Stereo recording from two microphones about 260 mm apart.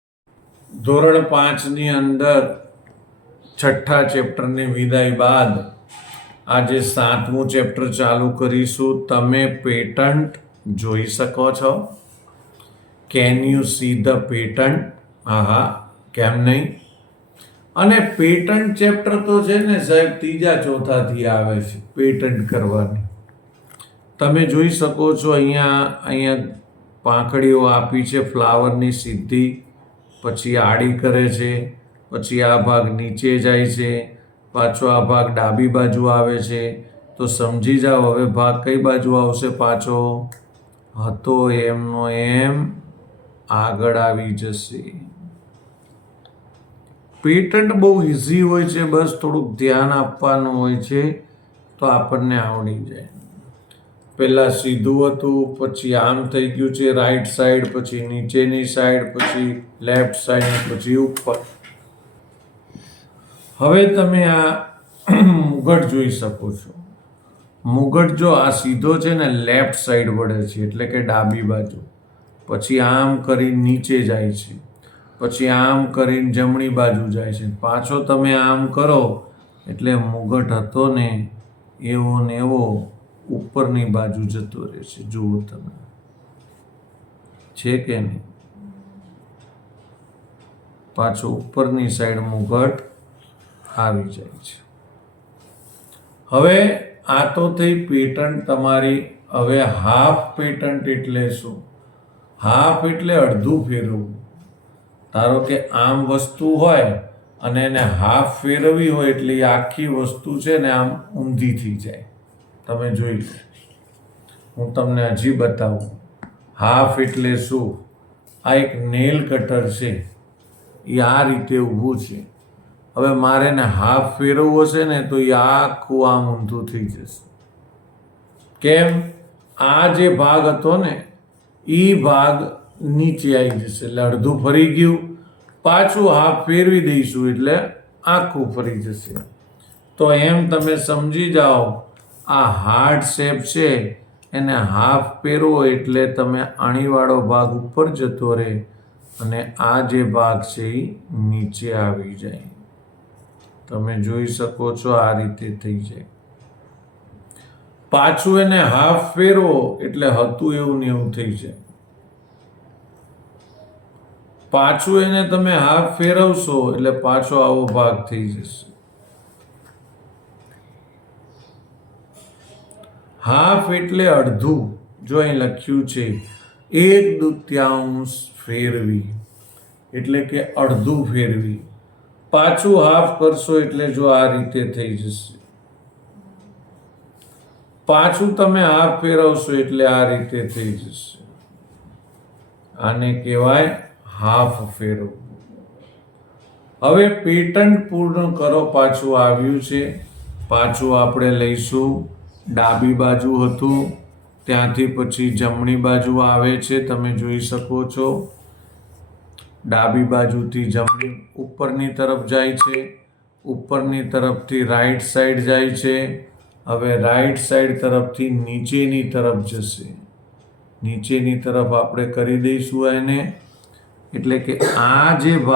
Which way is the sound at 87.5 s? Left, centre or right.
Centre.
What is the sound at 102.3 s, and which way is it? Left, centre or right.
Speech, left.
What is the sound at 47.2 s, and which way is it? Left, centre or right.
Speech, centre.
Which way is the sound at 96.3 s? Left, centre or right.
Centre.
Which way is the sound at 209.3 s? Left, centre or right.
Centre.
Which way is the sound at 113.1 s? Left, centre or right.
Left.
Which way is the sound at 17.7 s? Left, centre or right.
Centre.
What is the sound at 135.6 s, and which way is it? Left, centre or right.
Speech, centre.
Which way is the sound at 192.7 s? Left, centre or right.
Centre.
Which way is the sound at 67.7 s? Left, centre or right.
Centre.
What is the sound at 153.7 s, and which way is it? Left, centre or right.
Speech, centre.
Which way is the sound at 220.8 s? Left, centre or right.
Left.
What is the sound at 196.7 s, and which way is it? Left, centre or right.
Speech, centre.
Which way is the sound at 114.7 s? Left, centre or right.
Centre.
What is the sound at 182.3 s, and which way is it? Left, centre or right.
Speech, centre.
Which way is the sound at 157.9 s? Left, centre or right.
Centre.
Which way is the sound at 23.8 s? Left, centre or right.
Left.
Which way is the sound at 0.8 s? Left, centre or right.
Left.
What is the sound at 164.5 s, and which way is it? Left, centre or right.
Speech, centre.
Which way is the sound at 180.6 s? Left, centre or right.
Left.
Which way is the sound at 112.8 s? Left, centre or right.
Centre.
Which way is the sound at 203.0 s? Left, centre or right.
Left.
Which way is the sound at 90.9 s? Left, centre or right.
Centre.